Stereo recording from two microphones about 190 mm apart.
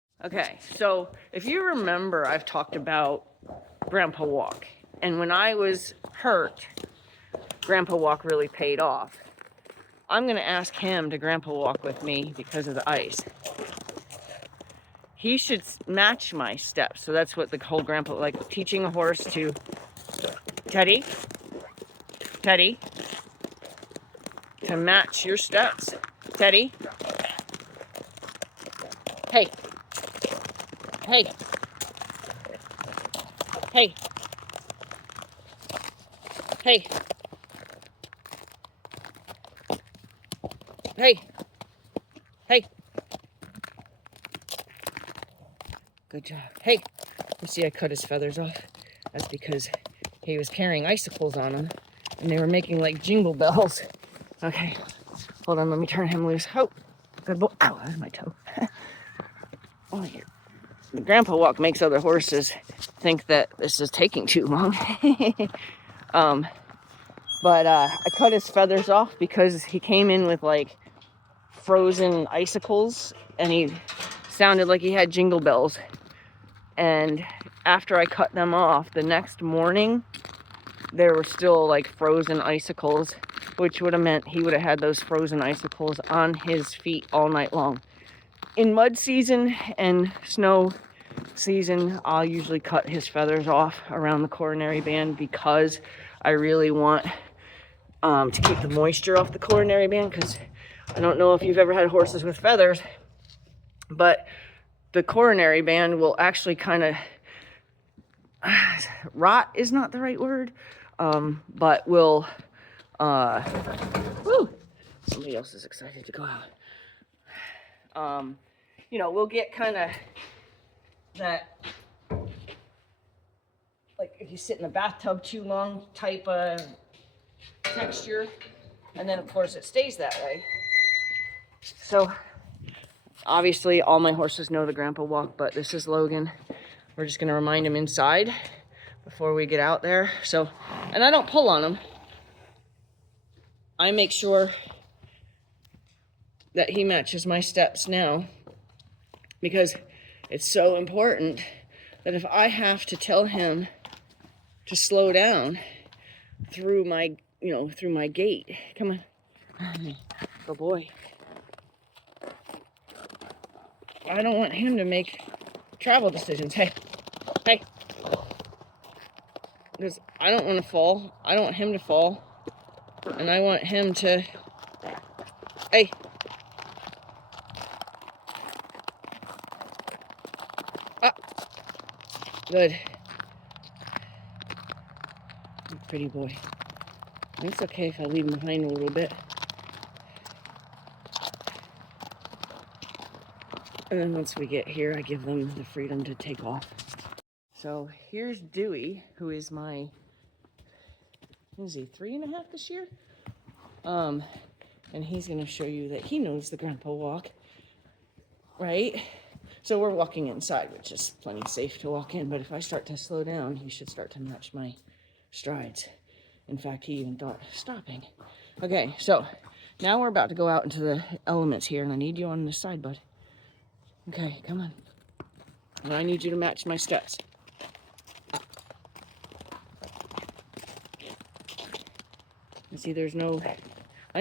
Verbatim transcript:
Okay, so if you remember, I've talked about Grandpa Walk. And when I was hurt, Grandpa Walk really paid off. I'm going to ask him to Grandpa Walk with me because of the ice. He should match my steps. So that's what the whole Grandpa, like teaching a horse to, Teddy, Teddy, to match your steps. Teddy. Hey. Hey. Hey. Hey. Hey. Hey. Good job. Hey. You see I cut his feathers off? That's because he was carrying icicles on him and they were making like jingle bells. Okay. Hold on, let me turn him loose. Oh, good boy. Ow, that's my toe. Oh, here. Grandpa Walk makes other horses think that this is taking too long. um, but uh, I cut his feathers off because he came in with like frozen icicles and he sounded like he had jingle bells. And after I cut them off, the next morning, there were still like frozen icicles, which would have meant he would have had those frozen icicles on his feet all night long. In mud season and snow season, I'll usually cut his feathers off around the coronary band because I really want um, to keep the moisture off the coronary band, because I don't know if you've ever had horses with feathers, but the coronary band will actually kind of uh, rot is not the right word, um, but will uh, woo, somebody else is excited to go out. Um, you know, we'll get kind of that, like if you sit in the bathtub too long type of texture, and then of course it stays that way. So obviously all my horses know the Grandpa Walk, but this is Logan. We're just going to remind him inside before we get out there. So, and I don't pull on him. I make sure that he matches my steps now, because it's so important that if I have to tell him to slow down through my, you know, through my gait. Come on. Good boy. I don't want him to make travel decisions. Hey, hey. Because I don't want to fall. I don't want him to fall. And I want him to, hey. Ah, good. Pretty boy. It's okay if I leave him behind a little bit. And then once we get here, I give them the freedom to take off. So here's Dewey, who is my, what is he, three and a half this year? Um, and he's gonna show you that he knows the Grandpa Walk, right? So we're walking inside, which is plenty safe to walk in, but if I start to slow down, he should start to match my strides. In fact, he even thought stopping. Okay, so now we're about to go out into the elements here, and I need you on this side, bud. Okay, come on. And I need you to match my steps. You see, there's no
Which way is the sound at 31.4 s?
60° left (ahead or behind).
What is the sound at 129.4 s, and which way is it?
Speech, centre (ahead or behind).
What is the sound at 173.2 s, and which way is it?
Speech, 50° right (ahead or behind).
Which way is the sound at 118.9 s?
5° right (ahead or behind).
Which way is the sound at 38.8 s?
50° left (ahead or behind).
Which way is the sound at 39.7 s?
35° left (ahead or behind).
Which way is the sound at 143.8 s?
30° right (ahead or behind).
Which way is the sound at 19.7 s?
35° left (ahead or behind).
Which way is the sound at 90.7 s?
60° left (ahead or behind).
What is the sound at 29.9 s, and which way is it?
Crumpling, 50° left (ahead or behind).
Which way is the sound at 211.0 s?
30° right (ahead or behind).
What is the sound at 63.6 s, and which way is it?
Speech, 20° left (ahead or behind).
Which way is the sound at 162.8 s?
30° left (ahead or behind).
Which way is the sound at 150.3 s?
50° right (ahead or behind).